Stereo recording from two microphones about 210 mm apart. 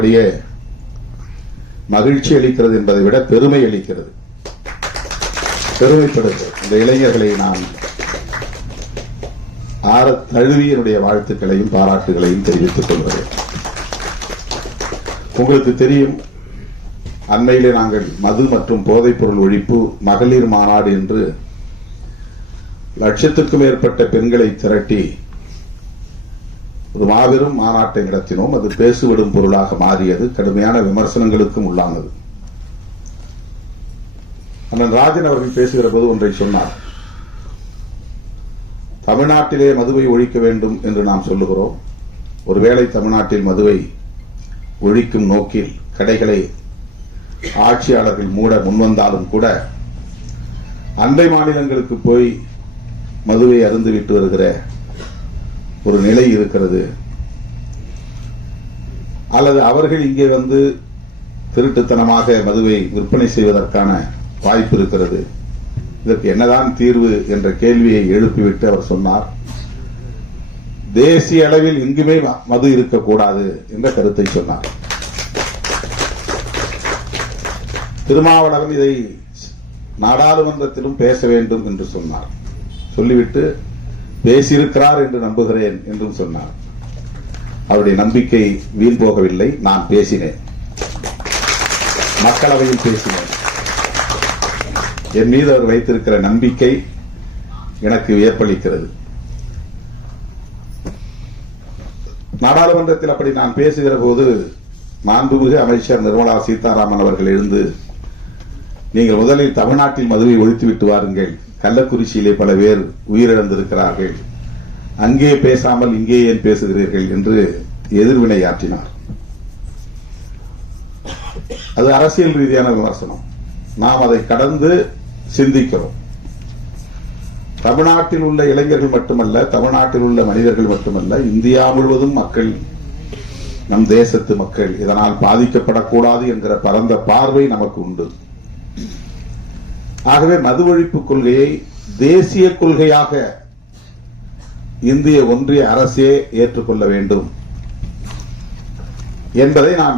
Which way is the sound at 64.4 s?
45° left (ahead or behind).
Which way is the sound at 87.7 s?
50° left (ahead or behind).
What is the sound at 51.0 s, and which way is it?
A man's voice, 50° left (ahead or behind).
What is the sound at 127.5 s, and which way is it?
Speech, 45° left (ahead or behind).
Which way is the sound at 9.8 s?
50° left (ahead or behind).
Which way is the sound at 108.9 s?
50° left (ahead or behind).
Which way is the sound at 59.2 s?
45° left (ahead or behind).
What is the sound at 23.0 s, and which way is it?
Speech, 50° left (ahead or behind).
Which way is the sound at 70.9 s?
50° left (ahead or behind).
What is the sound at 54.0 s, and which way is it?
A man's voice, 50° left (ahead or behind).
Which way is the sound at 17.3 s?
50° left (ahead or behind).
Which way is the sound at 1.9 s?
45° left (ahead or behind).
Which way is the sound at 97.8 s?
50° left (ahead or behind).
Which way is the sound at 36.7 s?
Centre (ahead or behind).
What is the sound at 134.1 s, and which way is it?
Speech, 50° left (ahead or behind).